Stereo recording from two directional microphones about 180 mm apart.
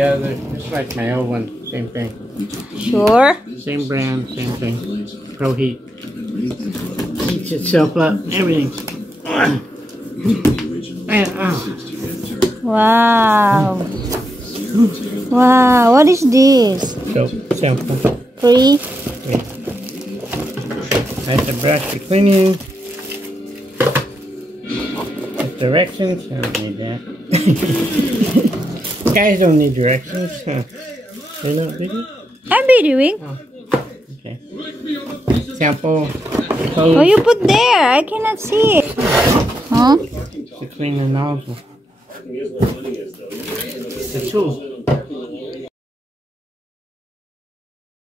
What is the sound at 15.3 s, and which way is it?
Speech, 15° right (ahead or behind).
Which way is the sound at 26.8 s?
35° right (ahead or behind).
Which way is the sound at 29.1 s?
45° right (ahead or behind).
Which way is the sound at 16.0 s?
15° right (ahead or behind).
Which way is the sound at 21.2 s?
30° right (ahead or behind).